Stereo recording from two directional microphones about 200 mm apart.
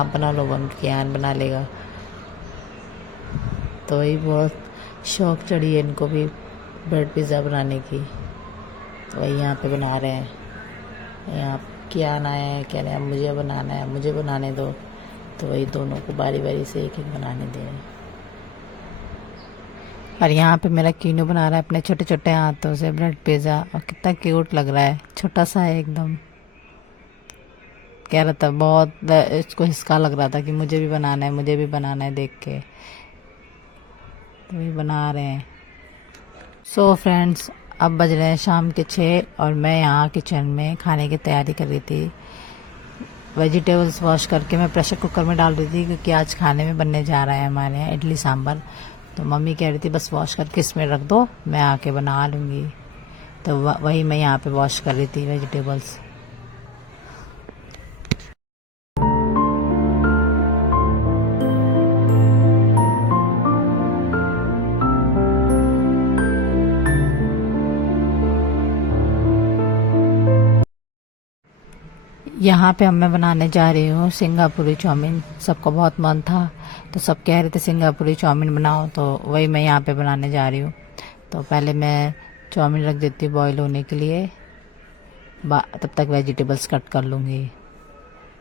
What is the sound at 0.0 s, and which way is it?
A man's voice, 40° left (ahead or behind).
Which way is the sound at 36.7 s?
40° left (ahead or behind).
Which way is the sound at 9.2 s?
35° left (ahead or behind).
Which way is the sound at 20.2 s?
50° left (ahead or behind).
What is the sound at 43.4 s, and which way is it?
Speech, 40° left (ahead or behind).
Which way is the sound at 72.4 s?
50° left (ahead or behind).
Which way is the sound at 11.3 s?
30° left (ahead or behind).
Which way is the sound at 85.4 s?
40° left (ahead or behind).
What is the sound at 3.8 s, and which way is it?
A man's voice, 40° left (ahead or behind).